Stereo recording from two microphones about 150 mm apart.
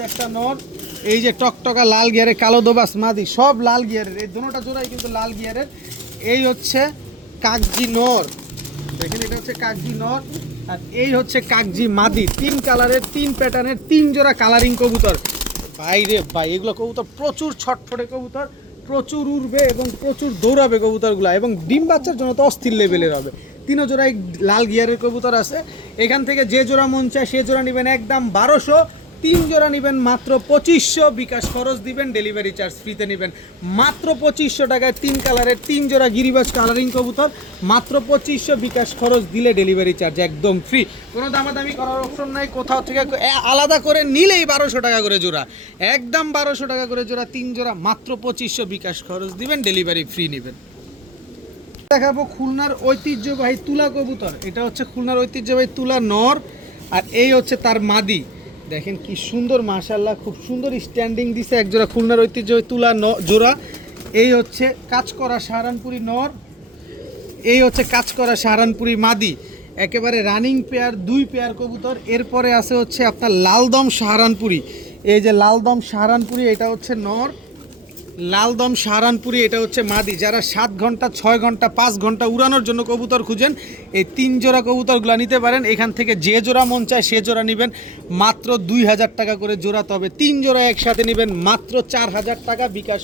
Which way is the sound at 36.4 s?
35° left (ahead or behind).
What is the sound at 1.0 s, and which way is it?
Speech, 70° right (ahead or behind).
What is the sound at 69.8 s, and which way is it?
Speech, 70° right (ahead or behind).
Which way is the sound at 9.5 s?
90° right.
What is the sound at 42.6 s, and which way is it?
Speech, 35° right (ahead or behind).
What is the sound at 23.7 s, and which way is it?
A man's voice, 65° left (ahead or behind).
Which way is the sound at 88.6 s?
90° right.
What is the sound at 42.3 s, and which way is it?
Speech, 15° right (ahead or behind).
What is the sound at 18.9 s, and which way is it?
Speech, 40° left (ahead or behind).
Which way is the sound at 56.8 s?
90° right.